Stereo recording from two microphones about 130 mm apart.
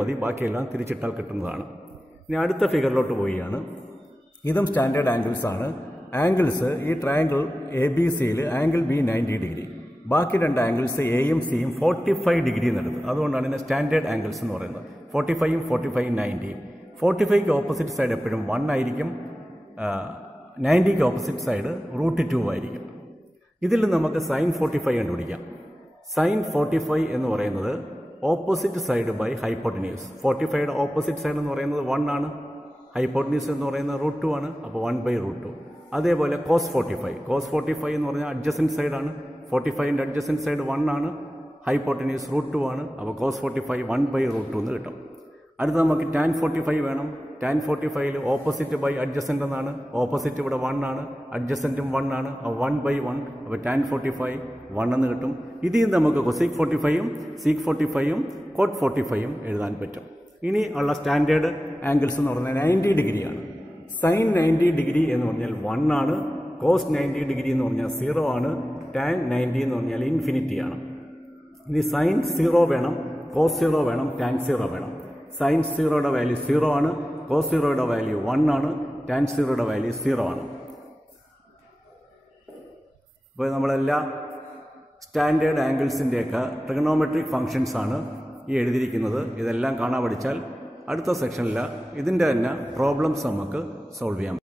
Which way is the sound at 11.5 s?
Centre (ahead or behind).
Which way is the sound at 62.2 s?
20° left (ahead or behind).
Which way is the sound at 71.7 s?
Centre (ahead or behind).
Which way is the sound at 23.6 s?
Centre (ahead or behind).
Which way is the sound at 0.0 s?
15° right (ahead or behind).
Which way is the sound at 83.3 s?
Centre (ahead or behind).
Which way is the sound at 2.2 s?
Centre (ahead or behind).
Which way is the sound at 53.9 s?
10° right (ahead or behind).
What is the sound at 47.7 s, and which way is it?
A man's voice, 5° right (ahead or behind).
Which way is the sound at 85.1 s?
Centre (ahead or behind).